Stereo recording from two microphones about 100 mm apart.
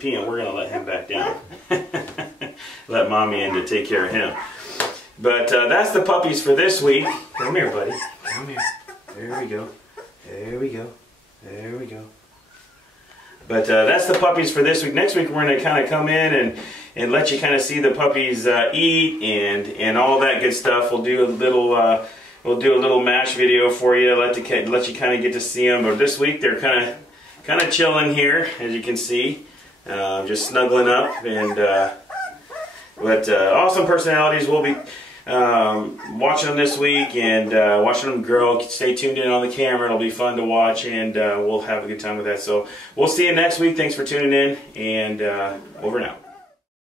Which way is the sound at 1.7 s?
5° left (ahead or behind).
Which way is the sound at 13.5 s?
5° left (ahead or behind).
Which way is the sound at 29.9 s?
5° left (ahead or behind).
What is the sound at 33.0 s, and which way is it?
Speech, 5° left (ahead or behind).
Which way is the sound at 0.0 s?
15° left (ahead or behind).